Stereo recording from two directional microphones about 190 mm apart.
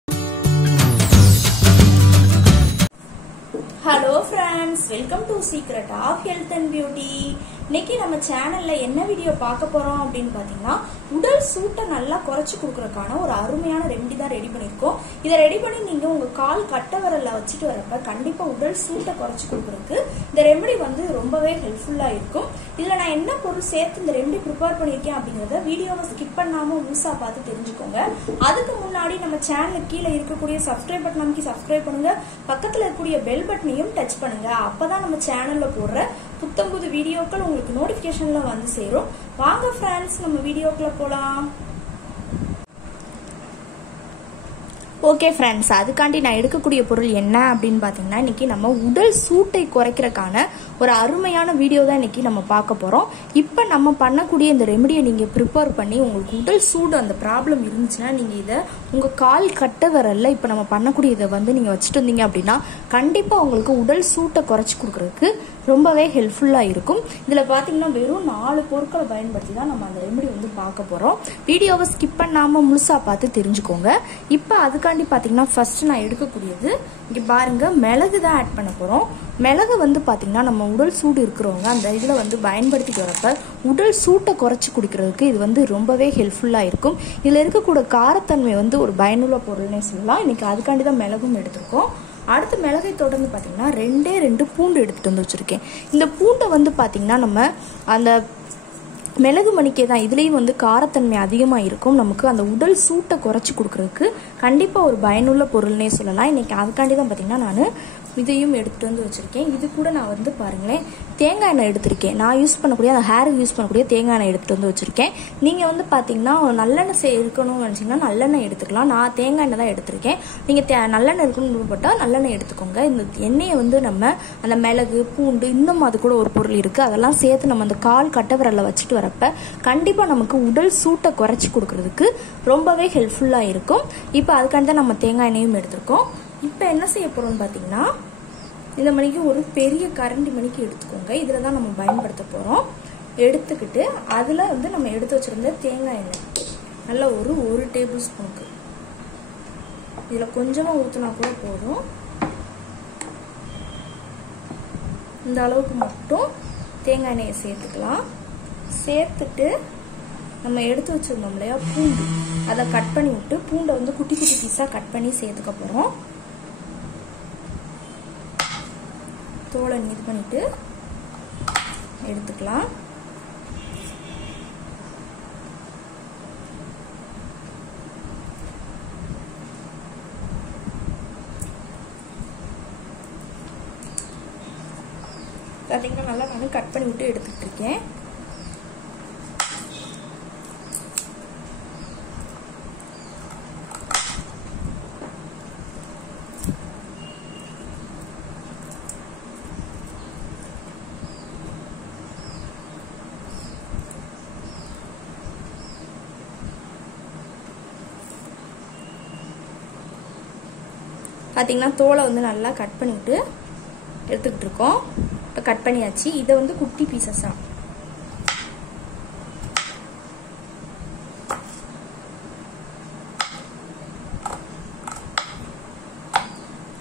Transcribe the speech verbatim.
Hello friends, welcome to Secret of Health and Beauty. இன்னைக்கு நம்ம சேனல்ல என்ன வீடியோ பார்க்க போறோம் அப்படினு பாத்தீங்கன்னா உடல் சூட்டை நல்லா குறைச்சு கொடுக்கறதுக்கான ஒரு அருமையான ரெமெடி தான் ரெடி பண்ணிருக்கோம். இத ரெடி பண்ணி நீங்க உங்க கால் கட்டை விரல்ல வச்சிட்டு வரப்ப கண்டிப்பா உடல் சூட்டை குறைச்சு கொடுக்கிறதுக்கு இந்த ரெமெடி வந்து ரொம்பவே ஹெல்ப்ஃபுல்லா இருக்கும். இதுல நான் என்ன பொருள் சேர்த்து இந்த ரெமெடி ப்ரிப்பேர் பண்ணிருக்கேன் அப்படிங்கறத வீடியோவை ஸ்கிப் பண்ணாம முழுசா பார்த்து தெரிஞ்சுக்கோங்க. அதுக்கு முன்னாடி நம்ம சேனலுக்கு கீழ இருக்கக்கூடிய சப்ஸ்கிரைப் பட்டன் அமைக்கி சப்ஸ்கிரைப் பண்ணுங்க. பக்கத்துல இருக்கக்கூடிய பெல் பட்டனையும் டச் பண்ணுங்க. அப்பதான் நம்ம சேனல்ல போடுற புத்தம்புது வீடியோக்கள் உங்களுக்கு நோட்டிபிகேஷன்ல வந்து சேரும். வாங்க ஃப்ரெண்ட்ஸ், நம்ம வீடியோக்குள்ள போலாம். ஓகே ஃப்ரெண்ட்ஸ், அதுக்காண்டி நான் எடுக்கக்கூடிய பொருள் என்ன அப்படின்னு பார்த்தீங்கன்னா இன்னைக்கு நம்ம உடல் சூட்டை குறைக்கிறதுக்கான ஒரு அருமையான வீடியோ தான் இன்னைக்கு நம்ம பார்க்க போகிறோம். இப்போ நம்ம பண்ணக்கூடிய இந்த ரெமெடியை நீங்கள் ப்ரிப்பேர் பண்ணி உங்களுக்கு உடல் சூடு அந்த ப்ராப்ளம் இருந்துச்சுன்னா நீங்கள் இதை உங்கள் கால் கட்டை விரல்ல இப்போ நம்ம பண்ணக்கூடிய இதை வந்து நீங்கள் வச்சுட்டு வந்தீங்க அப்படின்னா கண்டிப்பாக உங்களுக்கு உடல் சூட்டை குறைச்சி கொடுக்குறதுக்கு ரொம்பவே ஹெல்ப்ஃபுல்லாக இருக்கும். இதில் பார்த்தீங்கன்னா வெறும் நாலு பொருட்களை பயன்படுத்தி தான் நம்ம அந்த ரெமெடி வந்து பார்க்க போகிறோம். வீடியோவை ஸ்கிப் பண்ணாமல் முழுசாக பார்த்து தெரிஞ்சுக்கோங்க. இப்போ அதுக்காண்டி பார்த்தீங்கன்னா ஃபர்ஸ்ட் நான் எடுக்கக்கூடியது இங்கே பாருங்க, மிளகு தான் ஆட் பண்ண போகிறோம். மிளகு வந்து பார்த்தீங்கன்னா நம்ம உடல் சூடு இருக்கிறவங்க அந்த இதில் வந்து பயன்படுத்திட்டு வரப்ப உடல் சூட்டை குறைச்சி குடிக்கிறதுக்கு இது வந்து ரொம்பவே ஹெல்ப்ஃபுல்லாக இருக்கும். இதில் இருக்கக்கூடிய காரத்தன்மை வந்து ஒரு பயனுள்ள பொருள்னே சொல்லலாம். இன்னைக்கு அதுக்காண்டி தான் மிளகும் எடுத்திருக்கோம். அடுத்து மிளகை தொடர்ந்து பார்த்தீங்கன்னா ரெண்டே ரெண்டு பூண்டு எடுத்துகிட்டு வந்து வச்சுருக்கேன். இந்த பூண்டை வந்து பார்த்தீங்கன்னா நம்ம அந்த மிளகு மணிக்கே தான் இதுலேயும் வந்து காரத்தன்மை அதிகமாக இருக்கும். நமக்கு அந்த உடல் சூட்டை குறைச்சி கொடுக்குறதுக்கு கண்டிப்பாக ஒரு பயனுள்ள பொருள்னே சொல்லலாம். இன்றைக்கி அதுக்காண்டி தான் பார்த்தீங்கன்னா நான் இதையும் எடுத்துகிட்டு வந்து வச்சுருக்கேன். இது கூட நான் வந்து பாருங்களேன் தேங்காய் எண்ணெய் எடுத்திருக்கேன். நான் யூஸ் பண்ணக்கூடிய அந்த ஹேருக்கு யூஸ் பண்ணக்கூடிய தேங்காய் எண்ணெய் எடுத்துகிட்டு வந்து வச்சுருக்கேன். நீங்கள் வந்து பார்த்தீங்கன்னா நல்லெண்ணெய் சே இருக்கணும்னு நினச்சிங்கன்னா நல்லெண்ணெய் எடுத்துக்கலாம். நான் தேங்காய் எண்ணெய் தான் எடுத்திருக்கேன். நீங்கள் தே நல்லெண்ணெய் இருக்கணும்னு போட்டால் நல்லெண்ணெய் எடுத்துக்கோங்க. இந்த எண்ணெயை வந்து நம்ம அந்த மிளகு பூண்டு இன்னும் அது கூட ஒரு பொருள் இருக்குது அதெல்லாம் சேர்த்து நம்ம அந்த கால் கட்டை விரலில் வச்சுட்டு வரப்ப கண்டிப்பாக நமக்கு உடல் சூட்டை குறைச்சி கொடுக்கறதுக்கு ரொம்பவே ஹெல்ப்ஃபுல்லாக இருக்கும். இப்போ அதுக்காண்டி தான் நம்ம தேங்காய் எண்ணெயும் எடுத்திருக்கோம். இப்போ என்ன செய்ய போகிறோம்னு பார்த்தீங்கன்னா இந்த மணிக்கு ஒரு பெரிய கரண்டி மணிக்கு எடுத்துக்கோங்க. இதில் தான் நம்ம பயன்படுத்த போகிறோம். எடுத்துக்கிட்டு அதில் வந்து நம்ம எடுத்து வச்சுருந்த தேங்காய் எண்ணெய் நல்லா ஒரு ஒரு டேபிள் ஸ்பூனுக்கு இதில் கொஞ்சமாக ஊற்றினா கூட போதும். இந்த அளவுக்கு மட்டும் தேங்காய் எண்ணெயை சேர்த்துக்கலாம். சேர்த்துட்டு நம்ம எடுத்து வச்சுருந்தோம் இல்லையா பூண்டு, அதை கட் பண்ணி விட்டு பூண்டை வந்து குட்டி குட்டி பீஸாக கட் பண்ணி சேர்த்துக்க போகிறோம். தோலை இது பண்ணிட்டு எடுத்துக்கலாம். பார்த்தீங்கன்னா நல்லா நான் கட் பண்ணி விட்டு எடுத்துக்கிட்டு இருக்கேன். பார்த்தீங்கன்னா தோலை வந்து நல்லா கட் பண்ணிவிட்டு எடுத்துக்கிட்டு இருக்கோம். இப்போ கட் பண்ணியாச்சு. இதை வந்து குட்டி பீசஸா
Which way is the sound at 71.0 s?
45° left (ahead or behind).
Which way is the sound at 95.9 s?
40° left (ahead or behind).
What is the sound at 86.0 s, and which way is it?
A woman's voice, 45° left (ahead or behind).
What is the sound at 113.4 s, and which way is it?
Speech, 45° left (ahead or behind).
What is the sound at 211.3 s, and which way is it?
A woman's voice, 45° left (ahead or behind).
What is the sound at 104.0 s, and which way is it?
A woman's voice, 60° left (ahead or behind).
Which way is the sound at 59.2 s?
50° left (ahead or behind).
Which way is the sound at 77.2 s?
60° left (ahead or behind).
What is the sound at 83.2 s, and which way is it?
A woman's voice, 55° left (ahead or behind).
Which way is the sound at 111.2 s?
50° left (ahead or behind).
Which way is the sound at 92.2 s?
55° left (ahead or behind).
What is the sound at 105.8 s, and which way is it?
Speech, 45° left (ahead or behind).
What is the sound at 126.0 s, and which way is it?
Speech, 50° left (ahead or behind).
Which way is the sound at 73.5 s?
60° left (ahead or behind).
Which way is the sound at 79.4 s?
45° left (ahead or behind).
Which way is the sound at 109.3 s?
55° left (ahead or behind).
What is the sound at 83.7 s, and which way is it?
A woman's voice, 45° left (ahead or behind).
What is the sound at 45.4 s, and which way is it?
A woman's voice, 45° left (ahead or behind).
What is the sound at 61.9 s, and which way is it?
A woman's voice, 50° left (ahead or behind).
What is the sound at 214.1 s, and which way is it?
A woman's voice, 50° left (ahead or behind).